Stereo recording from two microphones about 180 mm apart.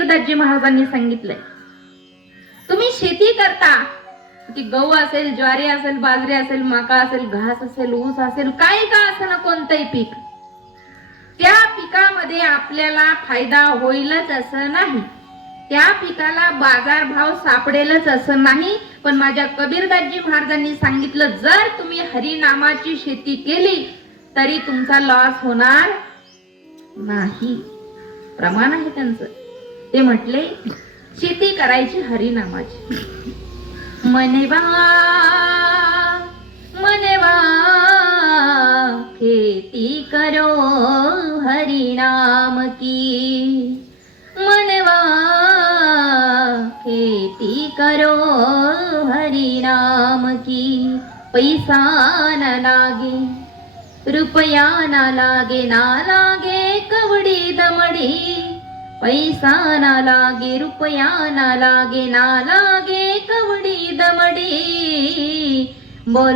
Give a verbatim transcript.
दाजी महाराजांनी सांगितलंय, तुम्ही शेती करता, ती गहू असेल, ज्वारी असेल, बाजरी असेल, मका असेल, घास असेल, ऊस असेल, काय का असेल कोणतंही पीक, त्या पिकामध्ये आपल्याला फायदा होईलच असं नाही, त्या पिकाला बाजारभाव सापडेलच असं नाही. पण माझ्या कबीरदासजी महाराजांनी सांगितलं, जर तुम्ही हरिनामाची शेती केली तरी तुमचा लॉस होणार नाही. प्रमाण आहे त्यांचं. ते म्हटले शेती करायची हरिनामाची. मनेवा मनेवा खेती करो हरिनाम की, मनवा खेती करो हरिनाम की. पैसा न लागे, रुपया ना लागे, ना लागे कवडी दमडी. पैसा ना लागे, रुपया ना लागे, ना लागे कवडी दमडी. बोल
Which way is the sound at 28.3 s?
65° right (ahead or behind).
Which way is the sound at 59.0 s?
65° right (ahead or behind).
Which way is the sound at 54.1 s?
65° right (ahead or behind).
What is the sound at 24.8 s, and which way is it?
Female singing, 65° right (ahead or behind).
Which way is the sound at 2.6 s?
60° right (ahead or behind).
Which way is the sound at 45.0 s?
65° right (ahead or behind).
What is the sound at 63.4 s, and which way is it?
Child singing, 60° right (ahead or behind).